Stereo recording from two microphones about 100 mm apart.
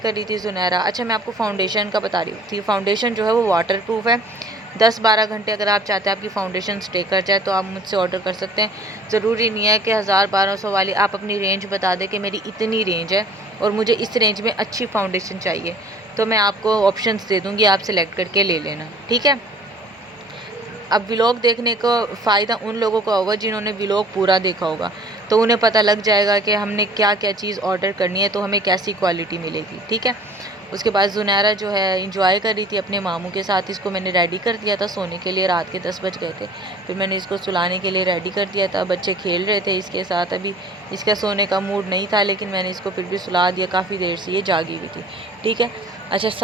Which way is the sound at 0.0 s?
40° right (ahead or behind).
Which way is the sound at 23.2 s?
40° right (ahead or behind).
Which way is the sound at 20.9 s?
45° right (ahead or behind).